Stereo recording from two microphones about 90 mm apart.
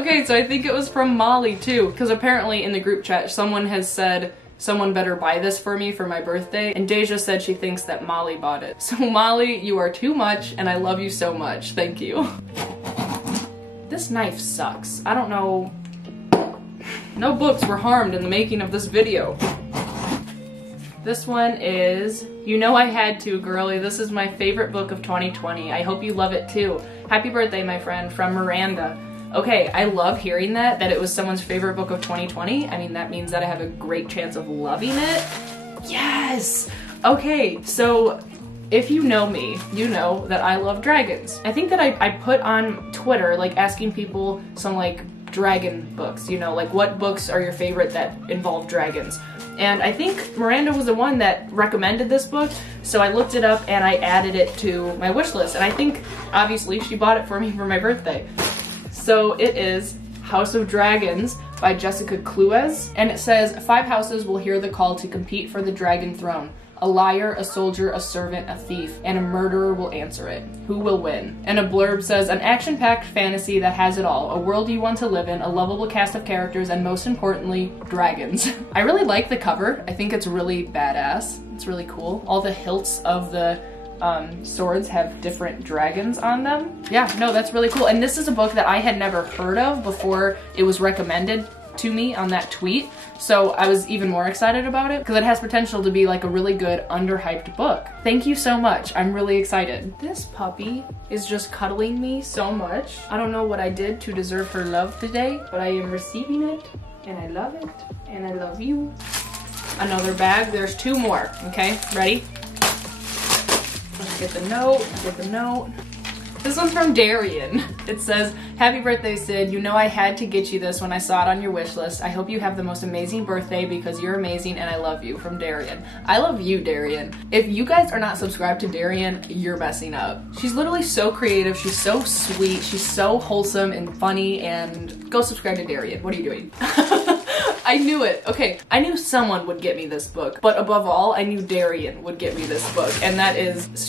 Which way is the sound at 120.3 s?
5° right (ahead or behind).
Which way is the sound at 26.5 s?
Centre (ahead or behind).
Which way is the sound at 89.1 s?
15° left (ahead or behind).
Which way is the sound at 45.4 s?
20° left (ahead or behind).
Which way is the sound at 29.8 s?
Centre (ahead or behind).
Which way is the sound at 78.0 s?
Centre (ahead or behind).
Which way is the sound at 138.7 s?
Centre (ahead or behind).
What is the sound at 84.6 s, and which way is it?
A woman's voice, 15° right (ahead or behind).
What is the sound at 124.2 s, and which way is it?
A woman's voice, 5° right (ahead or behind).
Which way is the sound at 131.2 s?
Centre (ahead or behind).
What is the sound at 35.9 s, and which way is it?
Speech, 5° right (ahead or behind).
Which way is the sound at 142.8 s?
5° left (ahead or behind).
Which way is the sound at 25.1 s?
5° left (ahead or behind).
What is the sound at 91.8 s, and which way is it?
A woman's voice, 5° right (ahead or behind).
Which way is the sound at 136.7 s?
5° right (ahead or behind).